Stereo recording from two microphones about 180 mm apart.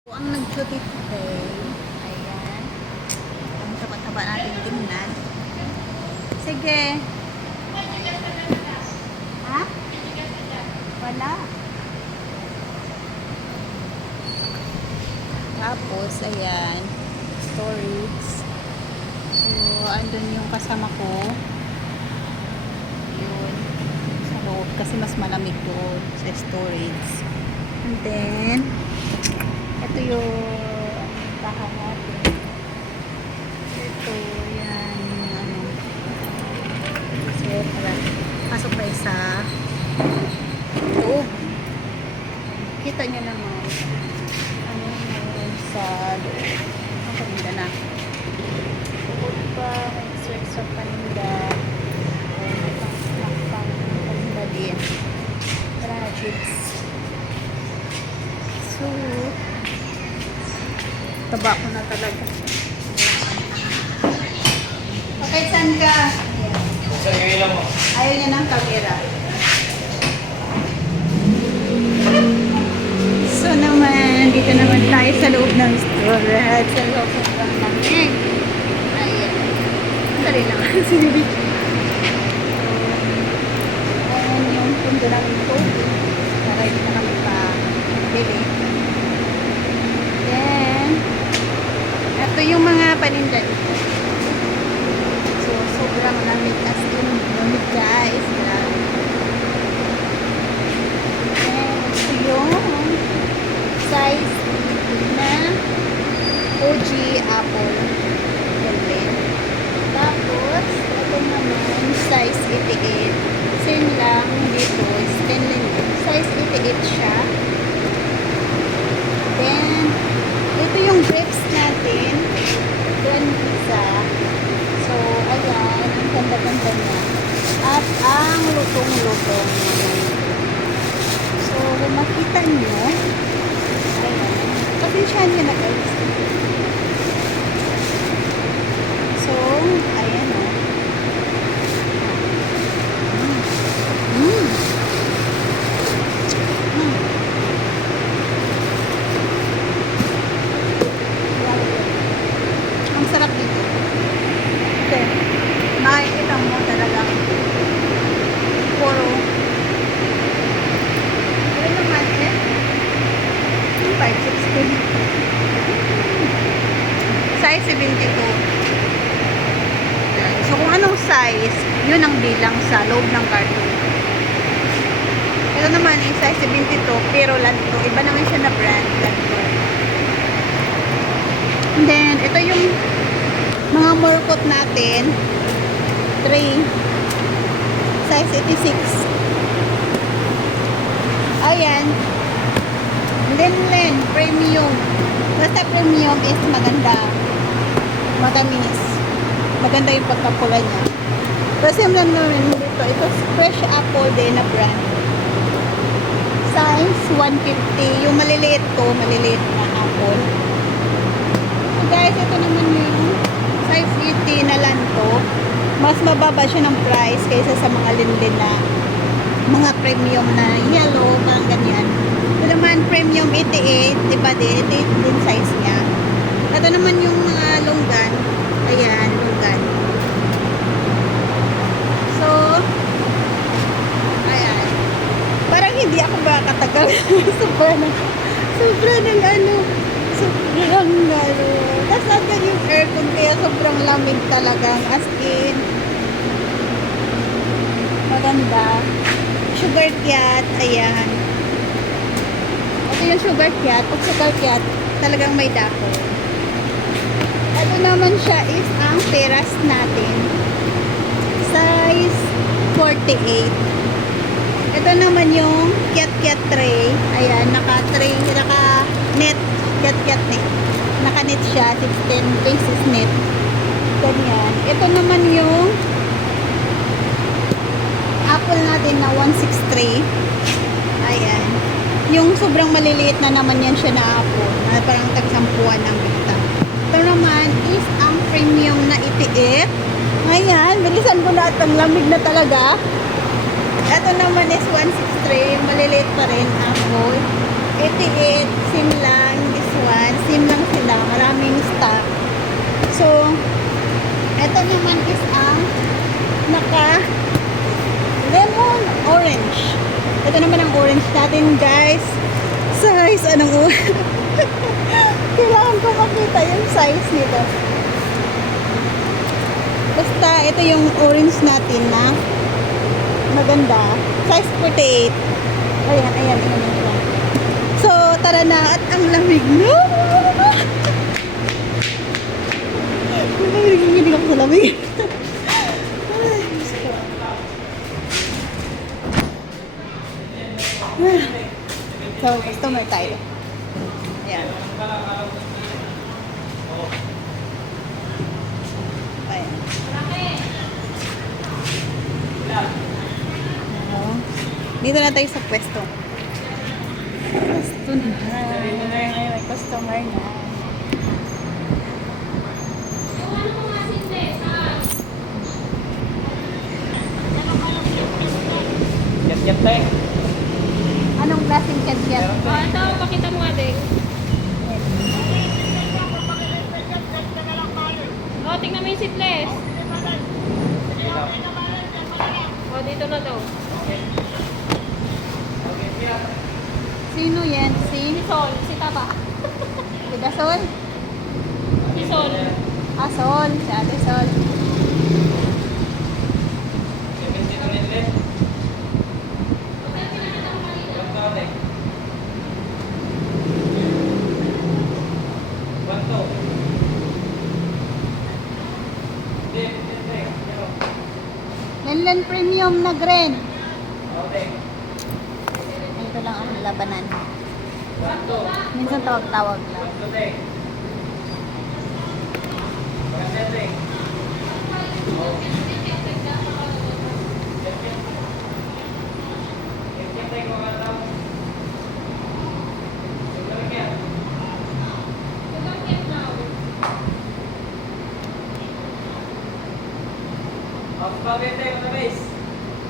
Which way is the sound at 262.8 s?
30° left (ahead or behind).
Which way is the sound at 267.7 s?
45° left (ahead or behind).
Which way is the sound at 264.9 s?
45° left (ahead or behind).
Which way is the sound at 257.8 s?
30° left (ahead or behind).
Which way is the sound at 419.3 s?
20° right (ahead or behind).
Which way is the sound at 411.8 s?
20° right (ahead or behind).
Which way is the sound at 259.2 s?
40° left (ahead or behind).